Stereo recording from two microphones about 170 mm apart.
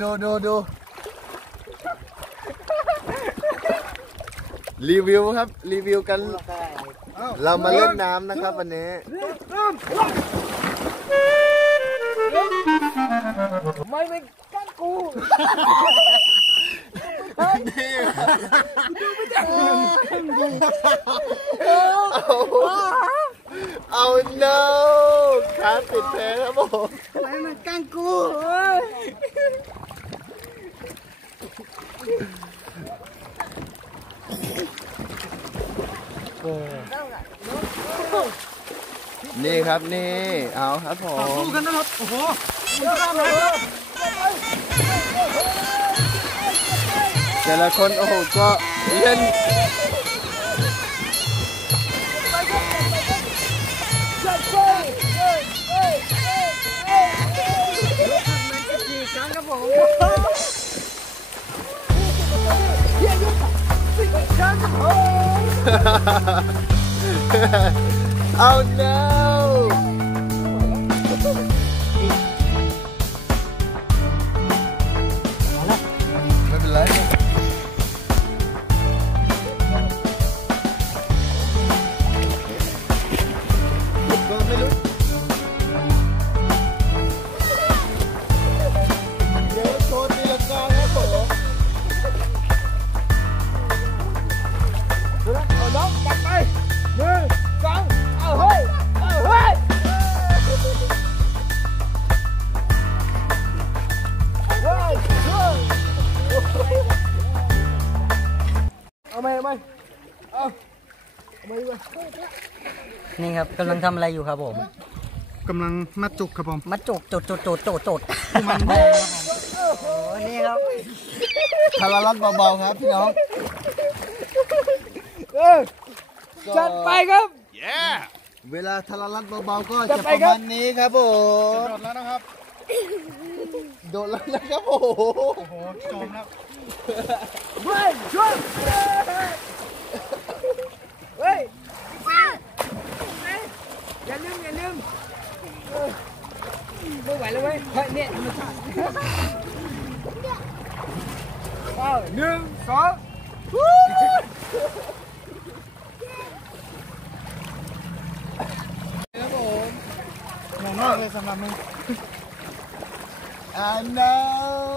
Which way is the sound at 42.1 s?
Centre (ahead or behind).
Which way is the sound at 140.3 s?
Centre (ahead or behind).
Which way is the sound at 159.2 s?
65° left (ahead or behind).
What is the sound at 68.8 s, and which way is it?
Music, 10° right (ahead or behind).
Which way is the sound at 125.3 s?
5° left (ahead or behind).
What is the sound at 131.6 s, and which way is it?
Speech, centre (ahead or behind).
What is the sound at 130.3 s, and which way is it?
Speech, 40° left (ahead or behind).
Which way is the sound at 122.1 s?
30° left (ahead or behind).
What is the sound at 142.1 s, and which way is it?
Whip, 10° right (ahead or behind).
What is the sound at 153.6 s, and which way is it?
Vehicle, centre (ahead or behind).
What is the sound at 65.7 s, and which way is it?
Speech, 5° right (ahead or behind).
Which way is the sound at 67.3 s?
5° left (ahead or behind).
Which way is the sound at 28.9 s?
75° left (ahead or behind).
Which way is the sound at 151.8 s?
5° right (ahead or behind).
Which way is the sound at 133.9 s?
5° right (ahead or behind).